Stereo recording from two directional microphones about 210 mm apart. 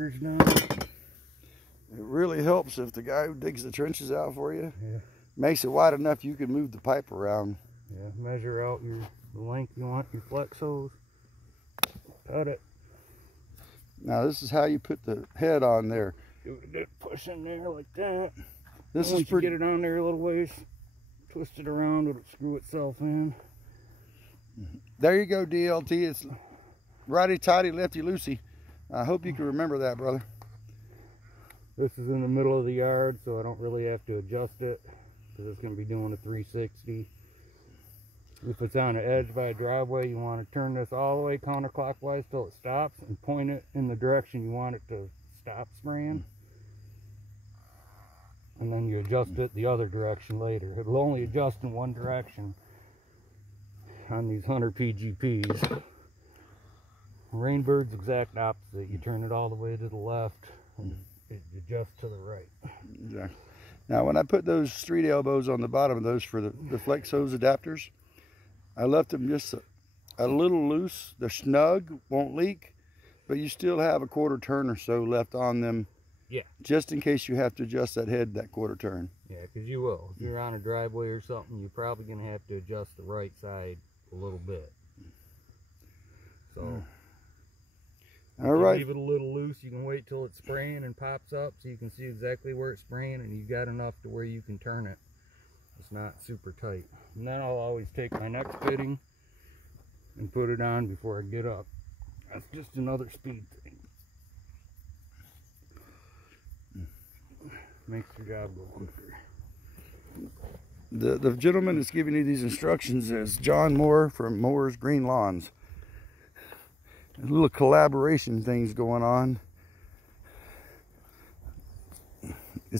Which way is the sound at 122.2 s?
15° right (ahead or behind).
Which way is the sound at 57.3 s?
30° right (ahead or behind).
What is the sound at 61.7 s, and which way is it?
Speech, 35° right (ahead or behind).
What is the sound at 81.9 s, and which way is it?
Speech, 30° right (ahead or behind).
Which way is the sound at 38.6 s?
40° right (ahead or behind).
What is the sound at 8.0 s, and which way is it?
Speech, 40° right (ahead or behind).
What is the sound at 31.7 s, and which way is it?
Speech, 35° right (ahead or behind).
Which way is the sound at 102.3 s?
25° right (ahead or behind).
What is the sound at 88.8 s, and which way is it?
Speech, 45° right (ahead or behind).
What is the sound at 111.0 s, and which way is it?
Speech, 5° right (ahead or behind).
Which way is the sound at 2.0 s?
5° left (ahead or behind).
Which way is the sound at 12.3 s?
35° right (ahead or behind).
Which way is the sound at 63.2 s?
5° right (ahead or behind).